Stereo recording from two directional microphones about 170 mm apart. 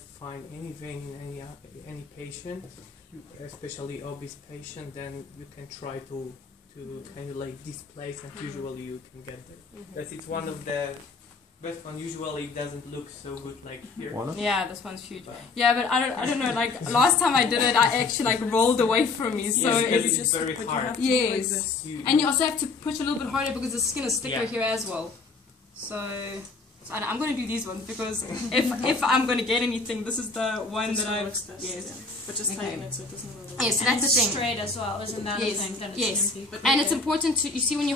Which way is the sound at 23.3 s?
5° right (ahead or behind).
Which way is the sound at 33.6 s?
Centre (ahead or behind).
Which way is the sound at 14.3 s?
Centre (ahead or behind).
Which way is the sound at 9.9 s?
60° left (ahead or behind).